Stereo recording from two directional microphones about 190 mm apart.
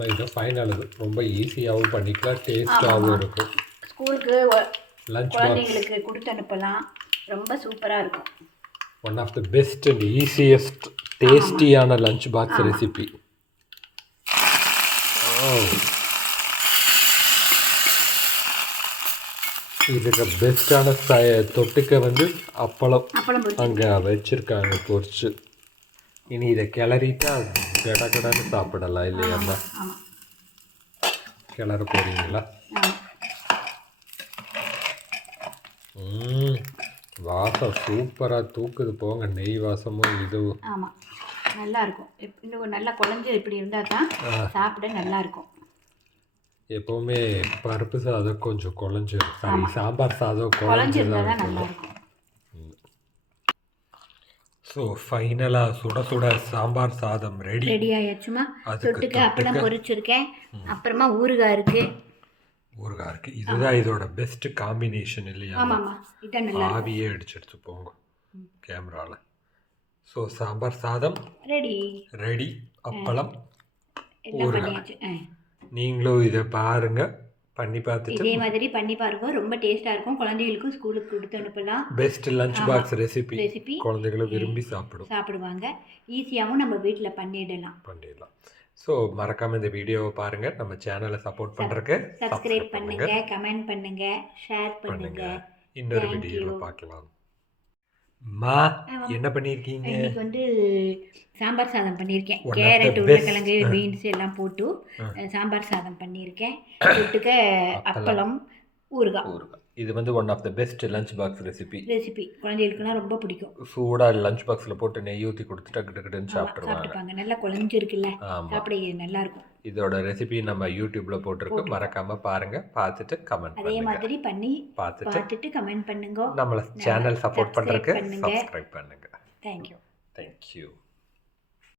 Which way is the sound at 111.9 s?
50° right (ahead or behind).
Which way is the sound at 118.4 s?
50° right (ahead or behind).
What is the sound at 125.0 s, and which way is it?
Speech, 55° right (ahead or behind).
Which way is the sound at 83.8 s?
5° right (ahead or behind).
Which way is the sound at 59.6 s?
35° right (ahead or behind).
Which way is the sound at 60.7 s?
65° right (ahead or behind).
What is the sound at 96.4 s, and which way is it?
Speech, 30° left (ahead or behind).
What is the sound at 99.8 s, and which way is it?
A woman's voice, 60° right (ahead or behind).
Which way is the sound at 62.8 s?
5° right (ahead or behind).